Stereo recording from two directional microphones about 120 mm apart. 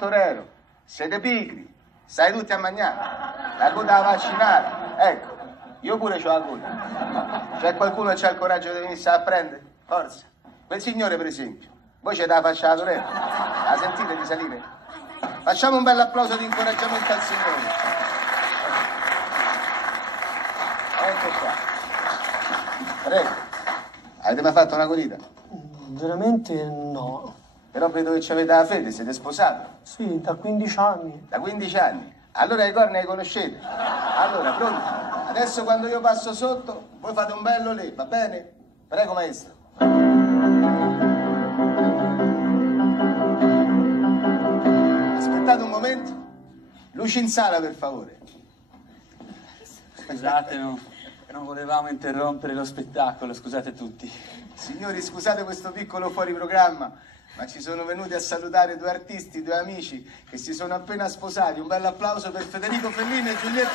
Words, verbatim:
Torero, siete pigri, stai tutti a mangiare, la coda da vaccinare, ecco, io pure c'ho la coda. C'è qualcuno che ha il coraggio di venirsi a prendere? Forza. Quel signore per esempio, voi c'è da faccia da Torero, la sentite di salire? Facciamo un bel applauso di incoraggiamento al signore. Ecco qua. Prego, avete mai fatto una corrida? Veramente no. Però vedo che ci avete la fede, siete sposato? Sì, da quindici anni. Da quindici anni? Allora i corni li conoscete? Allora, pronti? Adesso quando io passo sotto, voi fate un bello lì, va bene? Prego, maestro. Aspettate un momento. Luci in sala, per favore. Scusate, no, non volevamo interrompere lo spettacolo, scusate tutti. Signori, scusate questo piccolo fuori programma, ma ci sono venuti a salutare due artisti, due amici che si sono appena sposati. Un bel applauso per Federico Fellini e Giulietta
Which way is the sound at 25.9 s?
35° left (ahead or behind).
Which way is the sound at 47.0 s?
30° left (ahead or behind).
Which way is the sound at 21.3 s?
30° left (ahead or behind).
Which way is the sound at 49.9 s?
30° left (ahead or behind).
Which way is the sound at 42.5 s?
30° left (ahead or behind).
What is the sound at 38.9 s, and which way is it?
Music, 30° left (ahead or behind).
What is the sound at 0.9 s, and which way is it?
A man's voice, 30° left (ahead or behind).